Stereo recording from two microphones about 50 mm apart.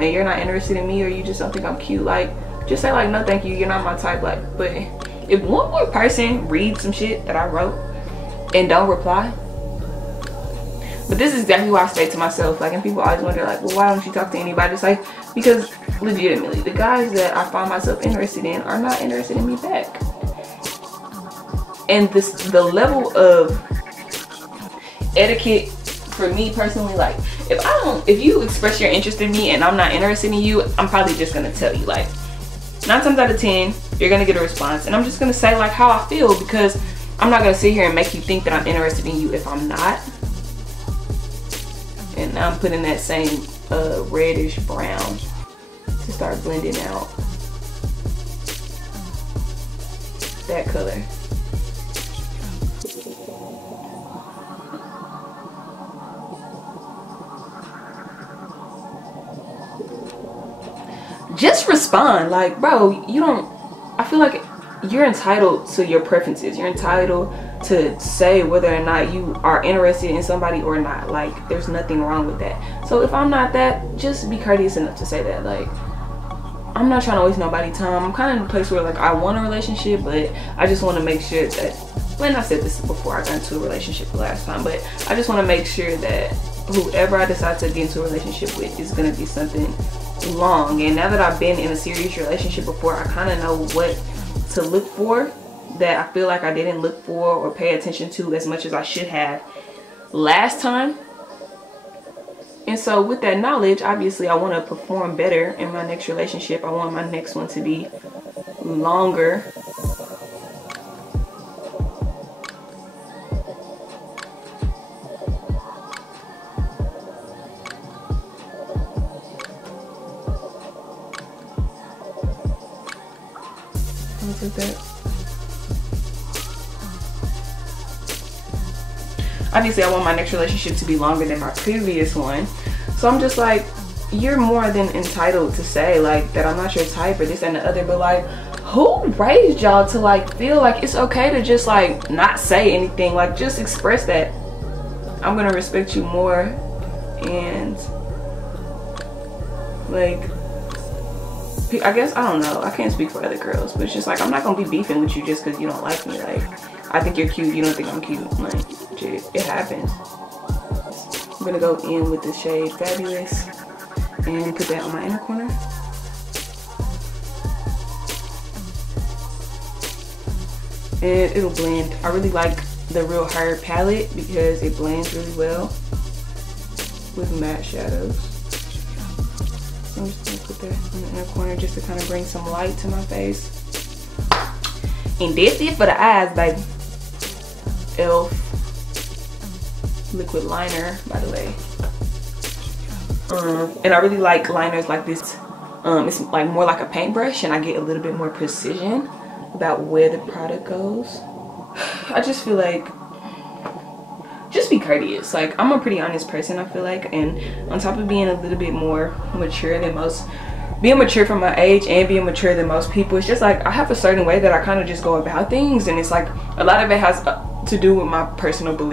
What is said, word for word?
and you're not interested in me, or you just don't think I'm cute, like just say like, no thank you, you're not my type. Like, but if one more person reads some shit that I wrote and don't reply, but this is exactly why I say to myself, like, and people always wonder like, well, why don't you talk to anybody? It's like, because legitimately the guys that I find myself interested in are not interested in me back. And this, the level of etiquette for me personally, like, if I don't, if you express your interest in me and I'm not interested in you, I'm probably just gonna tell you, like, nine times out of ten, you're gonna get a response, and I'm just gonna say like how I feel, because I'm not gonna sit here and make you think that I'm interested in you if I'm not. And now I'm putting that same uh, reddish brown to start blending out that color. Just respond, like, bro, you don't, I feel like you're entitled to your preferences. You're entitled to say whether or not you are interested in somebody or not. Like, there's nothing wrong with that. So if I'm not that, just be courteous enough to say that. Like, I'm not trying to waste nobody's time. I'm kind of in a place where like I want a relationship, but I just want to make sure that, when I said this before I got into a relationship the last time, but I just want to make sure that whoever I decide to get into a relationship with is going to be something long. And now that I've been in a serious relationship before, I kind of know what to look for that I feel like I didn't look for or pay attention to as much as I should have last time. And so with that knowledge, obviously I want to perform better in my next relationship. I want my next one to be longer. Look at that. Obviously I want my next relationship to be longer than my previous one. So I'm just like, you're more than entitled to say like that I'm not your type or this and the other, but like, who raised y'all to like feel like it's okay to just like not say anything? Like, just express that I'm gonna respect you more, and like, I guess, I don't know, I can't speak for other girls, but it's just like, I'm not gonna be beefing with you just because you don't like me. Like, I think you're cute, you don't think I'm cute. Like, shit, it happens. I'm gonna go in with the shade Fabulous and put that on my inner corner. And it'll blend. I really like the Real Her palette because it blends really well with matte shadows. So I'm just gonna put that in the inner corner just to kind of bring some light to my face. And that's it for the eyes, baby. e l f liquid liner, by the way. Um, and I really like liners like this. Um, it's like more like a paintbrush, and I get a little bit more precision about where the product goes. I just feel like, just be courteous. Like, I'm a pretty honest person, I feel like, and on top of being a little bit more mature than most, being mature for my age and being mature than most people, it's just like I have a certain way that I kind of just go about things, and it's like a lot of it has to do with my personal beliefs.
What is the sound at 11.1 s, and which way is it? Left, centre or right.
A woman's voice, centre.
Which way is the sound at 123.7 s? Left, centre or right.
Centre.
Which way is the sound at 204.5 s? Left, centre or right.
Centre.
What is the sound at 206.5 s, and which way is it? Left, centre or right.
Speech, centre.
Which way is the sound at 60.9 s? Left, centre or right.
Centre.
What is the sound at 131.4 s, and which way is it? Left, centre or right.
Speech, centre.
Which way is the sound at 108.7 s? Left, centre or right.
Centre.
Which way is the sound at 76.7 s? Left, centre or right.
Centre.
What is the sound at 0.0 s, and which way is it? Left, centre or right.
A woman's voice, centre.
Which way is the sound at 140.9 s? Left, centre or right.
Centre.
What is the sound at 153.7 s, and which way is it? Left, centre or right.
Speech, centre.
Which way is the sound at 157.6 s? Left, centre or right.
Centre.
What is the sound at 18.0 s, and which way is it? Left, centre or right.
Speech, centre.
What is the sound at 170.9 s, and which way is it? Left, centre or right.
Speech, centre.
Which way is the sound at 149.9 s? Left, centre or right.
Centre.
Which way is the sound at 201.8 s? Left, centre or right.
Centre.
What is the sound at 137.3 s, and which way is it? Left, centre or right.
A woman's voice, right.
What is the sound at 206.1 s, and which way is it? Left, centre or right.
Speech, right.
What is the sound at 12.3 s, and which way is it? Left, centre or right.
Speech, centre.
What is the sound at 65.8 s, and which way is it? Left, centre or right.
Speech, centre.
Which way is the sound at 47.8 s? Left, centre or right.
Centre.